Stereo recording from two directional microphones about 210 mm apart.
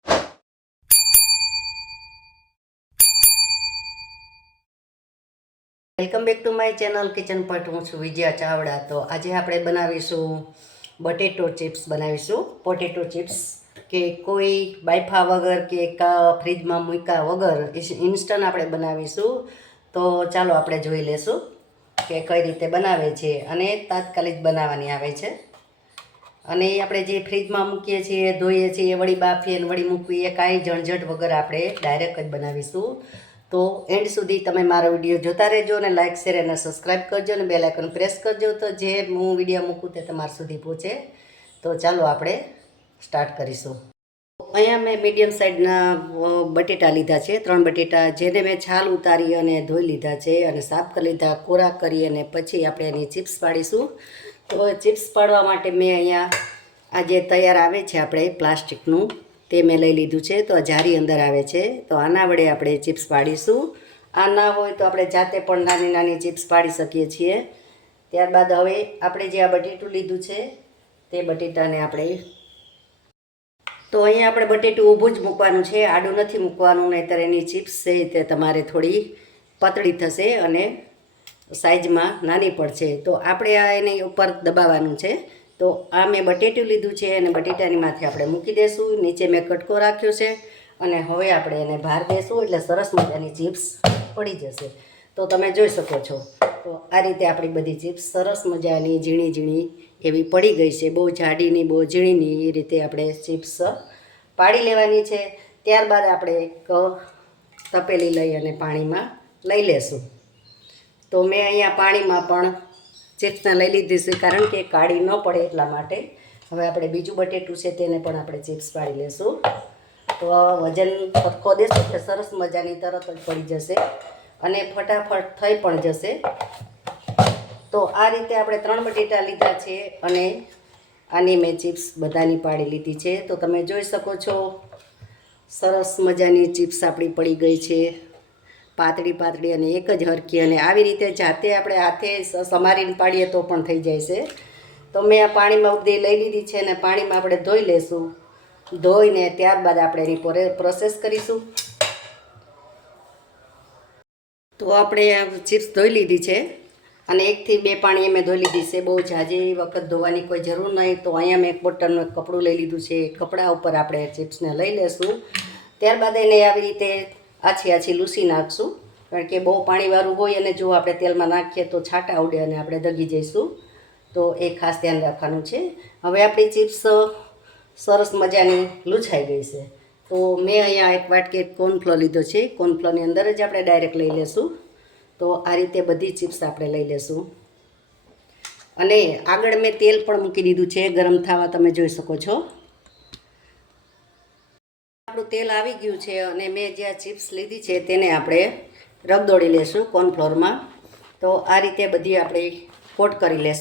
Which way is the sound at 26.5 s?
5° left (ahead or behind).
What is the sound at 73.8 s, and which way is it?
Speech, 55° left (ahead or behind).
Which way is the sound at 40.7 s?
10° left (ahead or behind).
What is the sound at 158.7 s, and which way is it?
Speech, 50° left (ahead or behind).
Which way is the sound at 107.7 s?
50° left (ahead or behind).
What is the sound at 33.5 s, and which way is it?
A woman's voice, 15° left (ahead or behind).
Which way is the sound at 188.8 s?
50° left (ahead or behind).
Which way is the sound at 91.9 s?
25° left (ahead or behind).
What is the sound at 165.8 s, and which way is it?
Speech, 45° left (ahead or behind).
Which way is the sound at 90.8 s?
45° left (ahead or behind).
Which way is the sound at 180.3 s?
50° left (ahead or behind).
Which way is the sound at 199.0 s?
55° left (ahead or behind).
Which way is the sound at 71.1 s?
55° left (ahead or behind).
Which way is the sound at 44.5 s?
55° left (ahead or behind).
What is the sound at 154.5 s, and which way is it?
A woman's voice, 60° left (ahead or behind).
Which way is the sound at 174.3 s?
40° left (ahead or behind).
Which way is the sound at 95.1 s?
45° left (ahead or behind).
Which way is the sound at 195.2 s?
45° left (ahead or behind).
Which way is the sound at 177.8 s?
50° left (ahead or behind).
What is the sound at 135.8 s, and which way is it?
A woman's voice, 55° left (ahead or behind).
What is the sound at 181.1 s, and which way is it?
Speech, 55° left (ahead or behind).